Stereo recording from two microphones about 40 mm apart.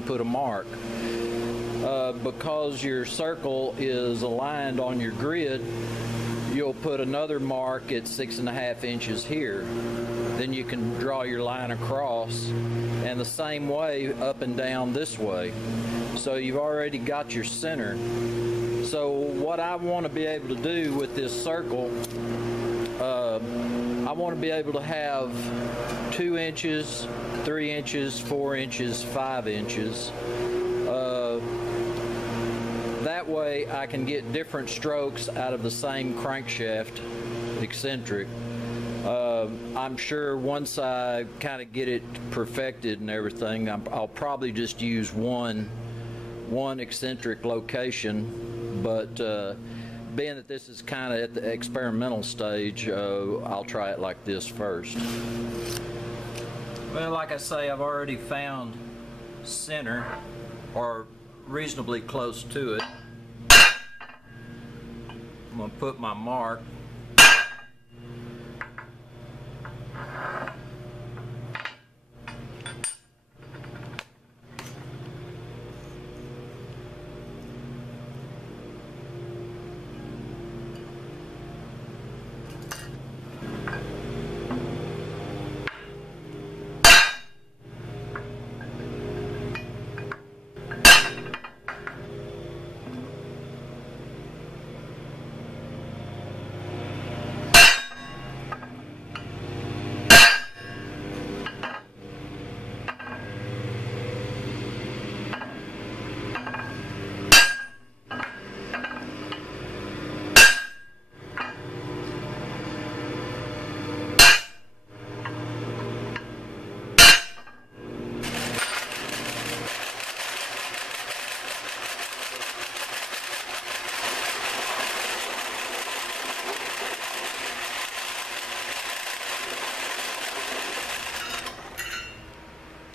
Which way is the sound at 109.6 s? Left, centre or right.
Left.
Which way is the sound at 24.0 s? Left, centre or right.
Left.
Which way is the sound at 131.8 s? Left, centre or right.
Centre.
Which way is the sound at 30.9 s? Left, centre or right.
Left.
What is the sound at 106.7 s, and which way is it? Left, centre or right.
Hammer, left.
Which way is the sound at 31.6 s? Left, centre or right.
Centre.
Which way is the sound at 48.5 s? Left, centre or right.
Centre.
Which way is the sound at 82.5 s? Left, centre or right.
Centre.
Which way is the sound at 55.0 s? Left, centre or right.
Centre.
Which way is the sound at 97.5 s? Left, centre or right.
Centre.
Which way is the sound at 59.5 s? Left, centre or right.
Centre.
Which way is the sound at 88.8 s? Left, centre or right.
Centre.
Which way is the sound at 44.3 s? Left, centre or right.
Left.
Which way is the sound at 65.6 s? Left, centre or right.
Centre.